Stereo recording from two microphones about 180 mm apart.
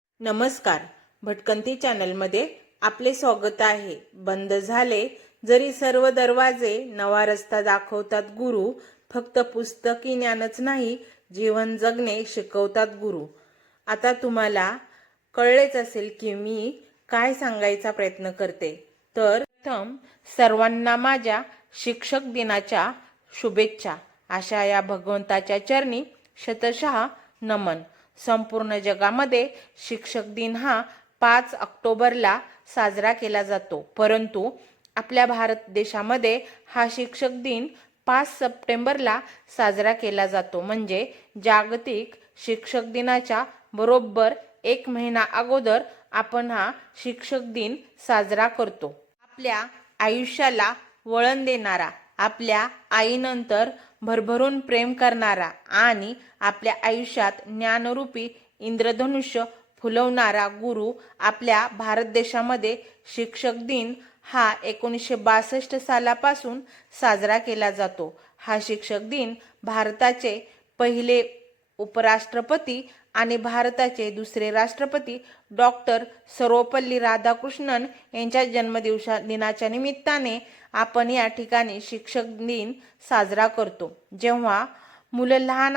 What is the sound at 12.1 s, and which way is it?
Speech, 30° left (ahead or behind).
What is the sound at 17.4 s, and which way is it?
A woman's voice, 20° left (ahead or behind).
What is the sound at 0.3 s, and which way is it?
A woman's voice, 15° left (ahead or behind).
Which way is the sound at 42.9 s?
Centre (ahead or behind).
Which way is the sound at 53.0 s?
25° left (ahead or behind).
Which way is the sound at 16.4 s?
30° left (ahead or behind).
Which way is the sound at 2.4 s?
35° left (ahead or behind).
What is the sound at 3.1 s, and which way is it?
A woman's voice, 15° left (ahead or behind).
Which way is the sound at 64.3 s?
Centre (ahead or behind).